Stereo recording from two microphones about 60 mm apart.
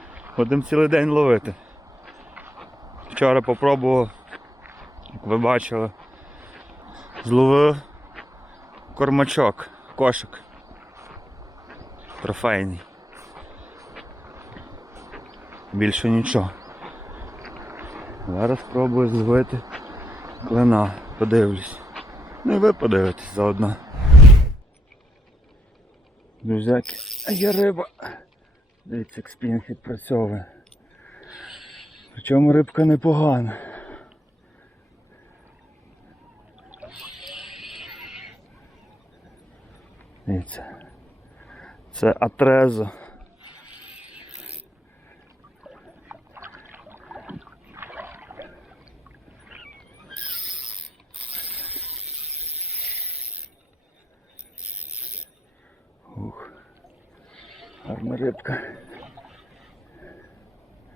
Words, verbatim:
Будемо цілий день ловити. Вчора попробував, як ви бачили, зловив кормачок, кошик. Трофейний. Більше нічого. Зараз спробую зловити клина, подивлюсь. Ну і ви подивитесь заодно. Друзяки, а є риба. Дивіться, як спінінг відпрацьовує. Причому рибка непогана. Дивіться. Це атрезо. Ух, гарна рибка.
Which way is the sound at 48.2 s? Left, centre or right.
Right.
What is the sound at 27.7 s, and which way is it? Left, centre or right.
Speech, centre.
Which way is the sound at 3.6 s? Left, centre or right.
Centre.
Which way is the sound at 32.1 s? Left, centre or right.
Left.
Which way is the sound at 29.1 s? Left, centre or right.
Left.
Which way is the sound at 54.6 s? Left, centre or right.
Right.